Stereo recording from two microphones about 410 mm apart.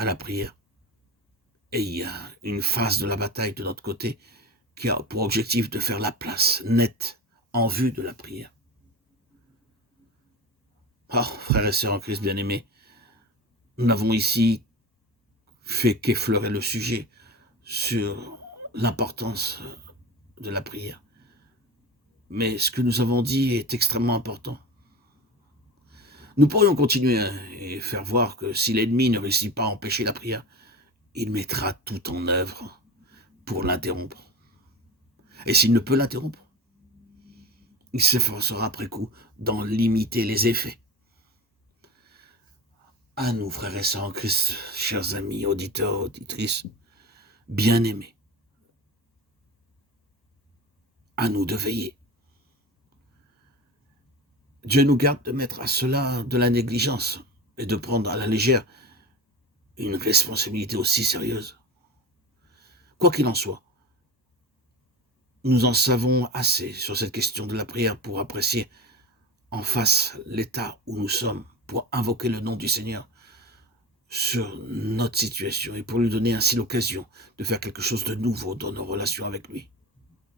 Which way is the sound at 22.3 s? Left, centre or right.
Right.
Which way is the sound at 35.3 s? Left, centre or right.
Right.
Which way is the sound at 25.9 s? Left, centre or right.
Right.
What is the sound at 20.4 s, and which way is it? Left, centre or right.
Speech, right.